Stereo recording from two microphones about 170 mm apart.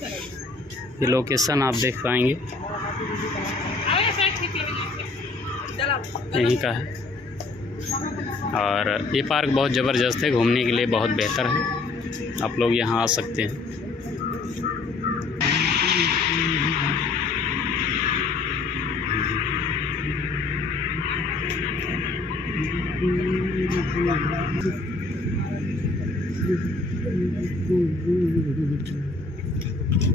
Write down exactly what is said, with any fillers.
ये लोकेशन आप देख पाएंगे यहीं का है। और ये पार्क बहुत ज़बरदस्त है, घूमने के लिए बहुत बेहतर है, आप लोग यहाँ आ सकते हैं।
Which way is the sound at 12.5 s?
Centre (ahead or behind).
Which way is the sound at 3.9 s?
35° left (ahead or behind).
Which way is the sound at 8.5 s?
Centre (ahead or behind).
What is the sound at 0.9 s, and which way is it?
Speech, 20° right (ahead or behind).